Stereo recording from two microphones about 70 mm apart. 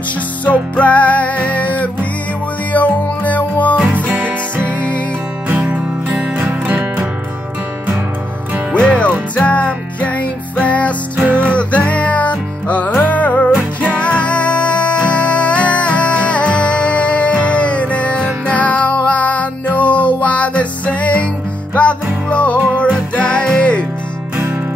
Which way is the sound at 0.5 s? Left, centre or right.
Left.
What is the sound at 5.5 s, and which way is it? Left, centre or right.
Music, right.